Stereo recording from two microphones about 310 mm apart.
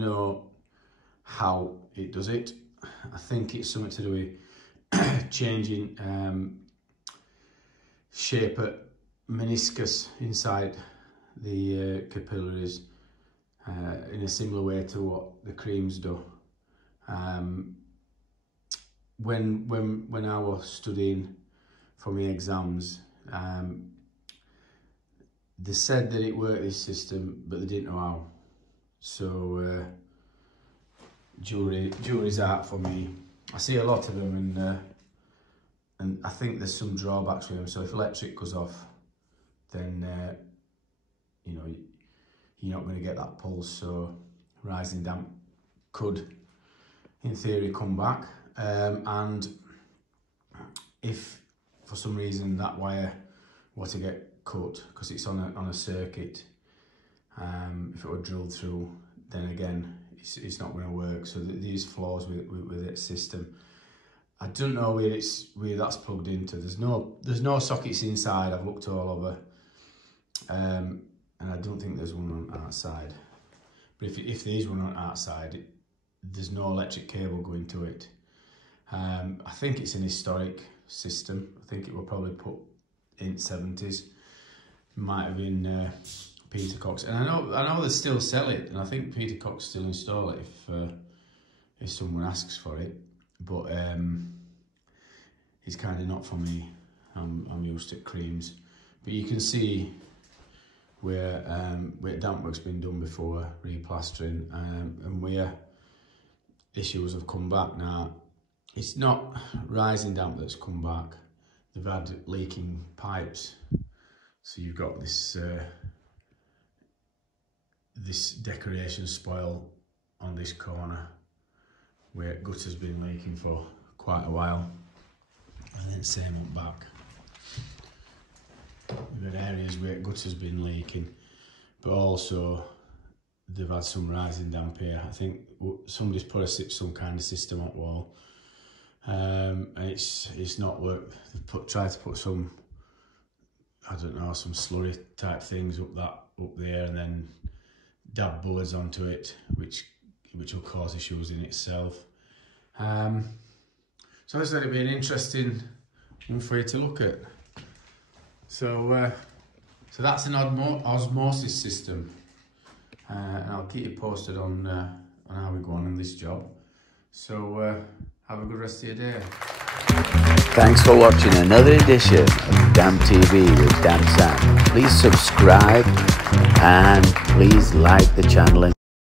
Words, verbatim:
know how it does it. I think it's something to do with changing um, shape at meniscus inside the uh, capillaries uh, in a similar way to what the creams do. Um, when when when I was studying for my exams, um, they said that it worked, this system, but they didn't know how. So uh, jury jury's out for me. I see a lot of them, and uh, and I think there's some drawbacks with them. So if electric goes off, then uh, you know you're not going to get that pulse. So rising damp could, in theory, come back. Um, and if for some reason that wire were to get cut, because it's on a on a circuit, um, if it were drilled through, then again it's, it's not going to work. So th these flaws with, with with its system. I don't know where it's where that's plugged into. There's no there's no sockets inside. I've looked all over, um, and I don't think there's one on outside. But if if there is one on outside, it, there's no electric cable going to it. Um, I think it's an historic system. I think it will probably put in seventies. Might have been uh, Peter Cox, and I know I know they still sell it, and I think Peter Cox still install it if uh, if someone asks for it. But um, it's kind of not for me. I'm I'm used to creams, but you can see where um, where damp work's been done before, replastering, um, and where issues have come back. Now, it's not rising damp that's come back. They've had leaking pipes, so you've got this uh, this decoration spoil on this corner where gutter's been leaking for quite a while, and then same up back. We've had areas where gutter's been leaking, but also they've had some rising damp here. I think somebody's put a, some kind of system on the wall, um, and it's it's not worked. They've put tried to put some, I don't know, some slurry type things up that up there, and then dab boards onto it, which which will cause issues in itself. Um, so I just thought it'd be an interesting one for you to look at. So uh, so that's an osmosis system. Uh, and I'll keep you posted on, uh, on how we go on in this job. So uh, have a good rest of your day. Thanks for watching another edition of Damn T V with Dan Sam. Please subscribe and please like the channel.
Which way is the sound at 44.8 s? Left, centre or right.
Centre.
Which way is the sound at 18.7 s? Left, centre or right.
Centre.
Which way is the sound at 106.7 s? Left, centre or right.
Centre.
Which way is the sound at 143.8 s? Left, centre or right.
Centre.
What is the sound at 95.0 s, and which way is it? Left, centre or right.
Gasp, centre.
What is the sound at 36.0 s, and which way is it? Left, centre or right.
Speech, centre.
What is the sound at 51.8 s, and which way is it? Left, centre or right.
Speech, centre.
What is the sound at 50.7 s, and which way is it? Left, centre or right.
Beatboxing, centre.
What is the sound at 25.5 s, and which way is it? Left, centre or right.
Speech, centre.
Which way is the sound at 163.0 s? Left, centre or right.
Centre.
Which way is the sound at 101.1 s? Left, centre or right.
Centre.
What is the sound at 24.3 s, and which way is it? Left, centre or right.
Finger snapping, centre.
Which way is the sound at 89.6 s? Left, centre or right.
Centre.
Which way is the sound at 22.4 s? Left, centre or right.
Centre.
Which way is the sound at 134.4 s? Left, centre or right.
Centre.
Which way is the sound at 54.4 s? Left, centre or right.
Centre.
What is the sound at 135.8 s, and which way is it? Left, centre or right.
Speech, centre.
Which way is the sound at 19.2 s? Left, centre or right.
Centre.